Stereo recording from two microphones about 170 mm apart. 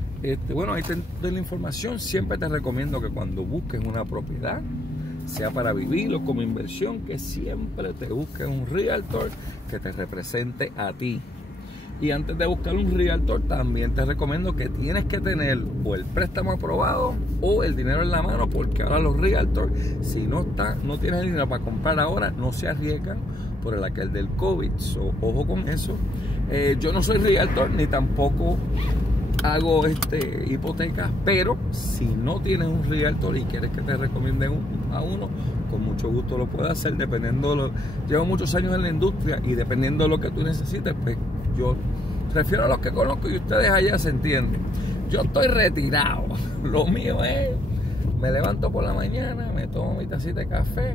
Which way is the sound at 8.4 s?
30° left (ahead or behind).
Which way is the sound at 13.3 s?
25° left (ahead or behind).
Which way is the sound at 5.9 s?
35° left (ahead or behind).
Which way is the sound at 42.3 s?
20° left (ahead or behind).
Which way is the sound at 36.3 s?
30° left (ahead or behind).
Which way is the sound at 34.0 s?
25° left (ahead or behind).